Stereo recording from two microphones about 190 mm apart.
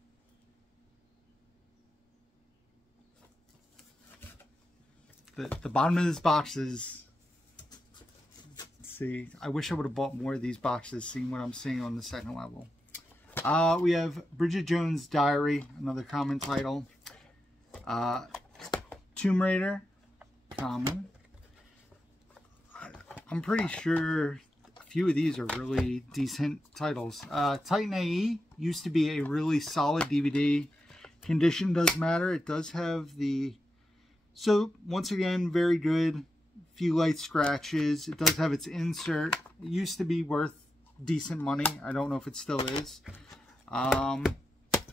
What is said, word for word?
The, the bottom of this box is, let's see, I wish I would have bought more of these boxes, seeing what I'm seeing on the second level. Uh, we have Bridget Jones' Diary, another common title. Uh, Tomb Raider, common. I'm pretty sure a few of these are really decent titles. Uh, Titan A E used to be a really solid D V D. Condition does matter. It does have the... So, once again, very good. Few light scratches. It does have its insert. It used to be worth decent money. I don't know if it still is. Um,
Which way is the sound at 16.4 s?
Centre (ahead or behind).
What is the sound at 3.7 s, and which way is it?
Rub, 10° left (ahead or behind).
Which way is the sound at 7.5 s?
20° left (ahead or behind).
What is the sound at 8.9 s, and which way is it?
Speech, 10° left (ahead or behind).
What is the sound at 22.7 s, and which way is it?
Speech, 5° left (ahead or behind).